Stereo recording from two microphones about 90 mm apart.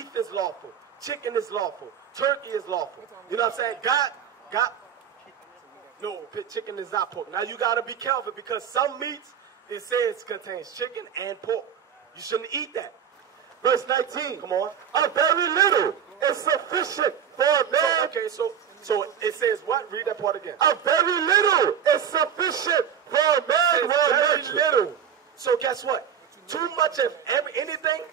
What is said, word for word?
is lawful. Chicken is lawful. Turkey is lawful. You know what I'm saying? God, God, no, chicken is not pork. Now you got to be careful because some meats, it says contains chicken and pork. You shouldn't eat that. Verse nineteen. Come on. A very little is sufficient for a man. So, okay, so, so it says what? Read that part again. A very little is sufficient for a man. Very little. So guess what? Too much of every, anything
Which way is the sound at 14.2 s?
40° right (ahead or behind).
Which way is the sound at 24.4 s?
45° right (ahead or behind).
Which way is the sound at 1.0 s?
40° right (ahead or behind).